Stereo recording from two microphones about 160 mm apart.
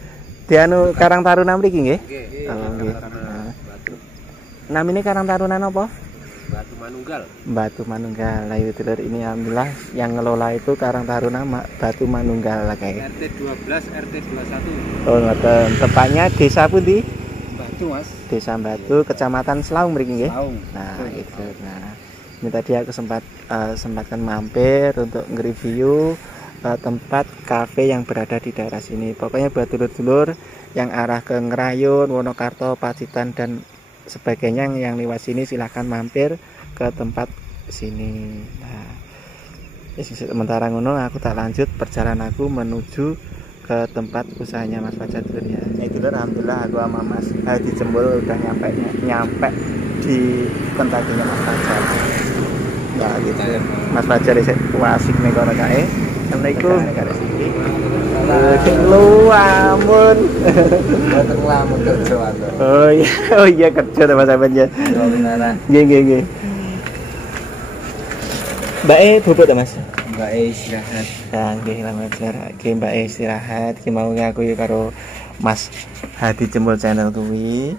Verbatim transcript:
Dianu Karang Taruna mriki nggih? Nggih. Oh nggih. Namine Karang Taruna napa? Batu Manunggal. Batu Manunggal. Lah itu dulur, ini alhamdulillah yang ngelola itu Karang Taruna Batu Manunggal lah kayak. R T dua belas R T dua puluh satu. Oh ngoten. Tepatnya desa pundi? Batu Mas. Desa Batu, Kecamatan Selaung mriki nggih? Selaung. Nah, itu. Nah, ini tadi aku sempat uh, sempatkan mampir untuk nge-review uh, tempat kafe yang berada di daerah sini. Pokoknya buat dulur-dulur yang arah ke Ngerayun, Wonokarto, Pacitan dan sebagainya yang lewat sini silahkan mampir ke tempat sini. Nah, sementara ngono aku tak lanjut perjalanan aku menuju ke tempat usahanya Mas Fajar dulu ya. Nah itu alhamdulillah aku sama Mas Hadi Jembul udah nyampe nyampe di kontrakinya Mas Fajar. Nah gitu. Mas Fajar isih wasik nek ora kae. Assalamualaikum. Lu amun. Terlamun kerja aku. Oh iya, oh iya kerja sama sampean ya. Nggih nggih nggih. Mbak E bubuk ta Mas? Mbak E istirahat. Nah, nggih lama istirahat. Ki Mbak E istirahat, ki mau aku ya karo Mas Hadi Jembul channel kuwi.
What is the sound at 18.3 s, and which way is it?
Speech, 10° left (ahead or behind).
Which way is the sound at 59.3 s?
15° right (ahead or behind).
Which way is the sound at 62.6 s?
15° right (ahead or behind).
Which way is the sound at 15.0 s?
10° left (ahead or behind).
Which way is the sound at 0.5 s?
5° left (ahead or behind).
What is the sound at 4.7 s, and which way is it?
Speech, 15° left (ahead or behind).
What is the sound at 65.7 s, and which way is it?
A man's voice, 25° left (ahead or behind).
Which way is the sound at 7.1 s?
Centre (ahead or behind).